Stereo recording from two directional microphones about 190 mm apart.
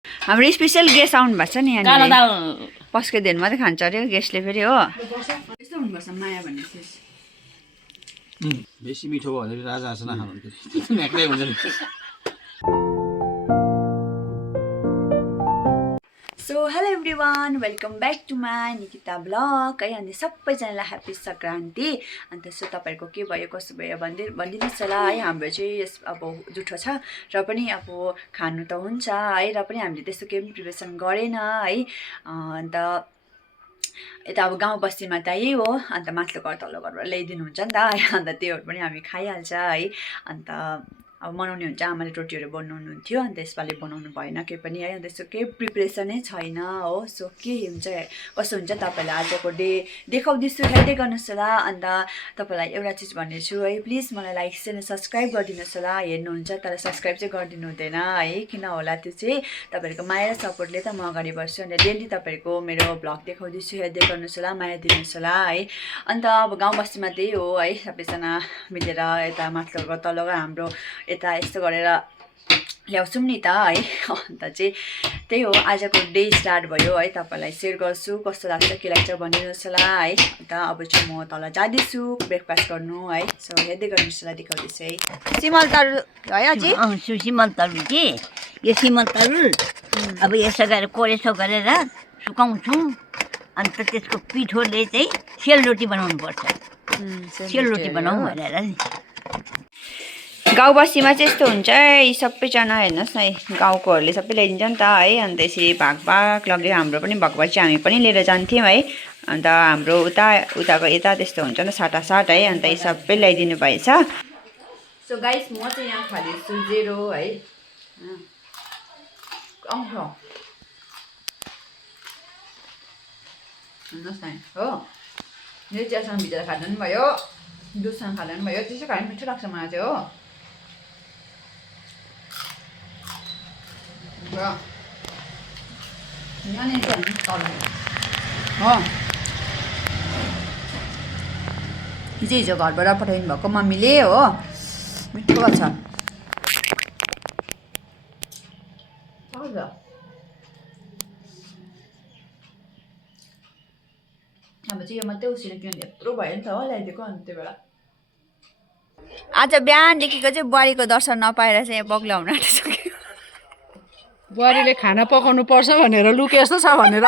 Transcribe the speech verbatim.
हाम्रो special guest आउनु भएको छ नि यहाँ पस्केदेन मात्रै खान्छ अरे गेस्टले फेरि हो यस्तो हुनुपर्छ माया भन्ने चिज बेसी मिठो भयो भने राजा आसन खानु एक्लै हुन्छ नि so hello everyone welcome back to my Nikita blog है अनि सबैजनालाई ह्याप्पी सङ्क्रान्ति अन्त सो तपाईँहरूको के भयो कसो भयो भन्दै भनिदिनुहोस् होला है हाम्रो चाहिँ यस अब जुठो छ र पनि अब खानु त हुन्छ है र पनि हामीले त्यस्तो केही पनि प्रिपरेसन गरेन है अन्त यता अब गाउँ बस्तीमा त यही हो अन्त माथिल्लो घर तल्लो घरबाट ल्याइदिनुहुन्छ नि त अन्त त्योहरू पनि हामी खाइहाल्छ है अन्त अब बनाउने हुन्छ आमाले रोटीहरू बनाउनु हुन्थ्यो अन्त यसपालि बनाउनु भएन केही पनि है अन्त यसो केही प्रिपरेसनै छैन हो सो के हुन्छ कस्तो हुन्छ तपाईँलाई आजको डे देखाउँदैछु हेर्दै गर्नुहोस् होला अन्त तपाईँलाई एउटा चिज भन्नेछु है प्लिज मलाई लाइक चाहिँ सब्सक्राइब गरिदिनुहोस् होला हेर्नुहुन्छ तर सब्सक्राइब चाहिँ गरिदिनु हुँदैन है किन होला त्यो चाहिँ तपाईँहरूको माया र सपोर्टले त म अगाडि बढ्छु अन्त डेली तपाईँहरूको मेरो भ्लग देखाउँदैछु हेर्दै गर्नुहोस् होला माया दिनुहोस् होला है अन्त अब गाउँ बस्तीमा त्यही हो है सबैजना मिलेर यता माथिल्लो तल्लो हाम्रो यता यस्तो गरेर ल्याउँछौँ नि त है अन्त चाहिँ त्यही हो आजको डे स्टार्ट भयो है तपाईँलाई सेयर गर्छु कस्तो लाग्छ के लाग्छ भनिदिनुहोस् होला है अन्त अब चाहिँ म तल जाँदैछु ब्रेकफास्ट गर्नु है सो हेर्दै गर्नुहोस् होला देखाउँदैछु है सिमल तरुल है अझै सिमल तरुल कि यो सिमल तरुल अब यसो गरेर कोरेसो गरेर सुकाउँछौँ अन्त त्यसको पिठोले चाहिँ सेलरोटी बनाउनु पर्छ सेलरोटी बनाउँ भनेर नि गाउँ बस्तीमा चाहिँ यस्तो हुन्छ है सबैजना हेर्नुहोस् न गाउँकोहरूले सबै ल्याइदिन्छ नि त है अन्त यसरी भाग भाग लग्यो हाम्रो पनि भगभग चाहिँ हामी पनि लिएर जान्थ्यौँ है अन्त हाम्रो उता उताको यता त्यस्तो हुन्छ नि त साटासाट है अन्त यी सबै ल्याइदिनु भएछ सो गाइस म चाहिँ यहाँ खाँदैछु जेरो है हेर्नुहोस् न हो यो चियासँग भिजेर खाँदा पनि भयो दुधसँग खाँदा पनि भयो त्यसै खानु मिठो लाग्छ मलाई चाहिँ हो यहाँनिर तल हो हिजो हिजो घरबाट पठाइदिनु भएको मम्मीले हो मिठो छ अब चाहिँ यो मात्रै उसिन किनभने यत्रो भयो नि त हो ल्याइदिएको अनि त्यो बेला आज बिहानदेखिको चाहिँ बुहारीको दर्शन नपाएर चाहिँ यहाँ पग्लाउन आँटिसक्यो बुहारीले खाना पकाउनु पर्छ भनेर लुके जस्तो छ भनेर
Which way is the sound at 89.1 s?
30° right (ahead or behind).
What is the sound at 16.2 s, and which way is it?
A woman's voice, centre (ahead or behind).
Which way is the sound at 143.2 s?
15° right (ahead or behind).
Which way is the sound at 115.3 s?
40° right (ahead or behind).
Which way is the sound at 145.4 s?
20° right (ahead or behind).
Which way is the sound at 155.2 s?
15° left (ahead or behind).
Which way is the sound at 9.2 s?
5° left (ahead or behind).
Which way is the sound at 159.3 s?
5° left (ahead or behind).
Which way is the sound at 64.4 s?
Centre (ahead or behind).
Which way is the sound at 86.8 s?
Centre (ahead or behind).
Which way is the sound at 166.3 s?
15° left (ahead or behind).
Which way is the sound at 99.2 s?
20° left (ahead or behind).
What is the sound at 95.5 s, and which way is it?
Speech, centre (ahead or behind).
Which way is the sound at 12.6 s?
5° left (ahead or behind).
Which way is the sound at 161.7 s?
Centre (ahead or behind).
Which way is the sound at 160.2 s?
10° left (ahead or behind).